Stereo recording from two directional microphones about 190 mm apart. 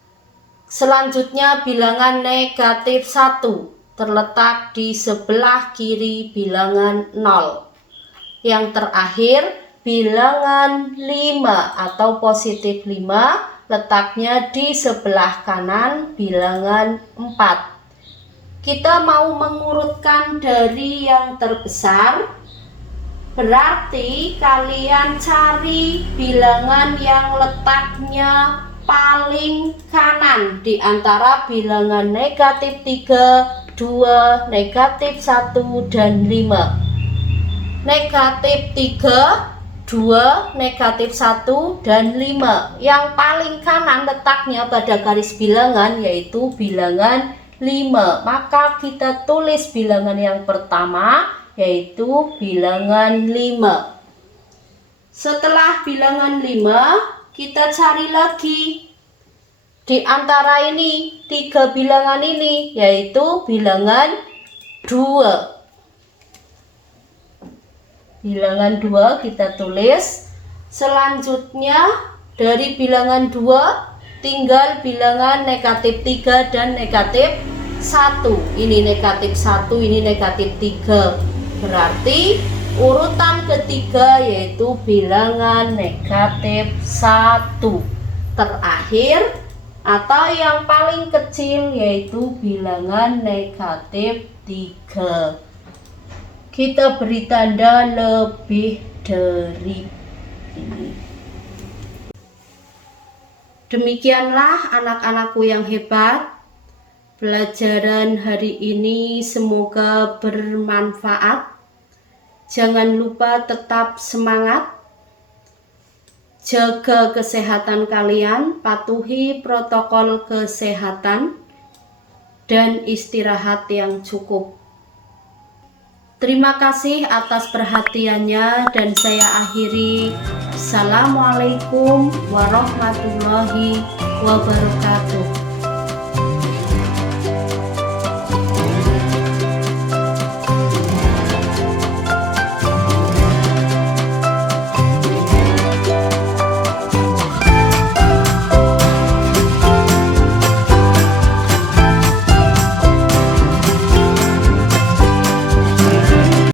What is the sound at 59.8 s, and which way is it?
A woman's voice, 15° right (ahead or behind).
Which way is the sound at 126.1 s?
55° right (ahead or behind).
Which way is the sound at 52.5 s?
10° right (ahead or behind).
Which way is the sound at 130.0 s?
Centre (ahead or behind).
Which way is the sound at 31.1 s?
15° right (ahead or behind).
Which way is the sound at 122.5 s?
55° right (ahead or behind).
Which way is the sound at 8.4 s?
20° right (ahead or behind).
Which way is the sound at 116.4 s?
55° right (ahead or behind).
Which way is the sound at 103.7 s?
55° right (ahead or behind).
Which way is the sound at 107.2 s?
55° right (ahead or behind).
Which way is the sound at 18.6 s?
10° right (ahead or behind).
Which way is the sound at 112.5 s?
55° right (ahead or behind).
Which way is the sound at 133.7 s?
Centre (ahead or behind).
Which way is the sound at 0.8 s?
20° right (ahead or behind).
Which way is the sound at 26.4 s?
45° right (ahead or behind).